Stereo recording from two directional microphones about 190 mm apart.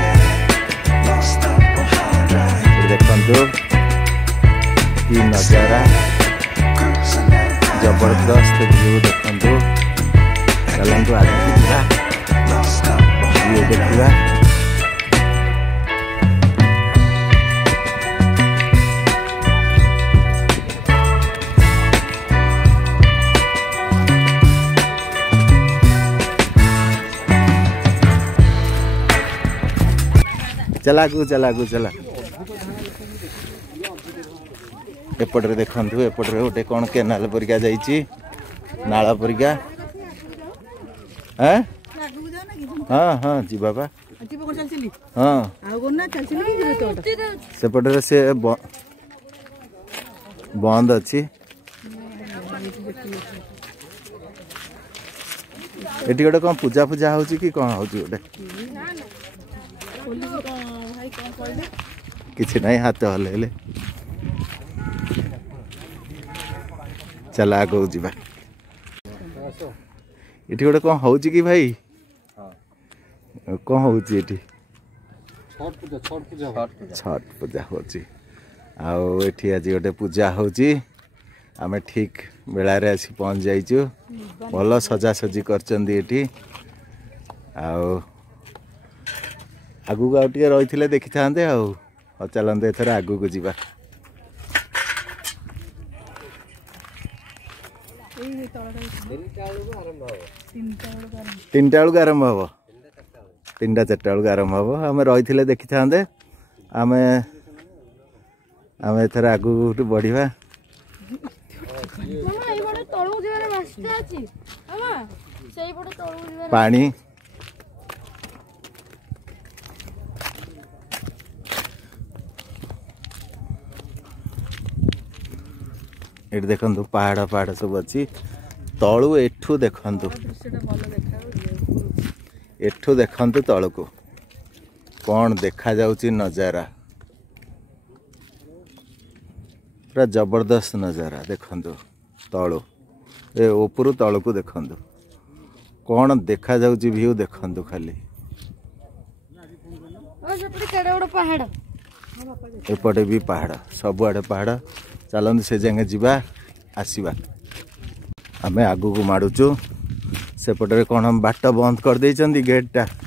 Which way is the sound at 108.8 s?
15° right (ahead or behind).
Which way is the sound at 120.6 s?
15° right (ahead or behind).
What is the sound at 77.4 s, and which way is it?
Speech, 5° right (ahead or behind).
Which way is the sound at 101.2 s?
15° right (ahead or behind).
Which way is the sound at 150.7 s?
55° right (ahead or behind).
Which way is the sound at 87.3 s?
Centre (ahead or behind).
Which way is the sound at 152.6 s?
10° right (ahead or behind).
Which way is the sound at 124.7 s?
35° right (ahead or behind).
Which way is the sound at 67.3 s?
Centre (ahead or behind).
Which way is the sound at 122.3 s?
30° right (ahead or behind).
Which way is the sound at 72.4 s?
30° right (ahead or behind).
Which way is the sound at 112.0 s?
55° left (ahead or behind).